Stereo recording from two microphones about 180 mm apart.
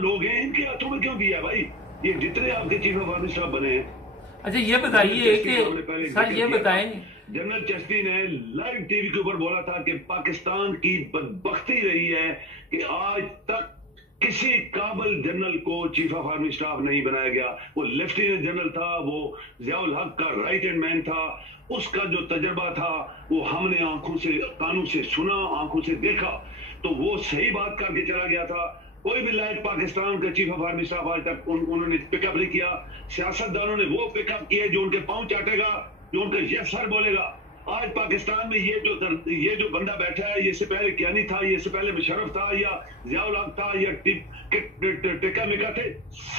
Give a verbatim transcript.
लोग हैं, इनके हाथों में क्यों दिया भाई? ये जितने आपके चीफ ऑफ आर्मी साहब बने हैं। अच्छा ये बताइए कि सर ये बताएं, जनरल चिश्ती ने लाइव टीवी के ऊपर बोला था कि पाकिस्तान की बदबख्ती रही है कि आज तक किसी काबिल जनरल को चीफ ऑफ आर्मी स्टाफ नहीं बनाया गया। वो लेफ्टिनेंट जनरल था, वो ज़ियाउल हक का राइट हैंड मैन था, उसका जो तजर्बा था वो हमने आंखों से कानों से सुना, आंखों से देखा, तो वो सही बात करके चला गया था। कोई भी लायक पाकिस्तान का चीफ ऑफ आर्मी स्टाफ आज तक उन, उन्होंने पिकअप नहीं किया। सियासतदानों ने वो पिकअप किया जो उनके पांव चाटेगा, जो उनका यस सर बोलेगा। आज पाकिस्तान में ये जो ये जो बंदा बैठा है, ये से पहले कियानी था, ये से पहले मुशर्रफ था, या ज़ियाउल हक था, या टिक्का मिका थे।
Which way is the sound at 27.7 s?
35° right (ahead or behind).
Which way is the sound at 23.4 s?
35° right (ahead or behind).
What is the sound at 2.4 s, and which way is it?
A man's voice, 35° right (ahead or behind).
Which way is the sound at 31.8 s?
35° right (ahead or behind).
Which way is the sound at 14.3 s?
35° right (ahead or behind).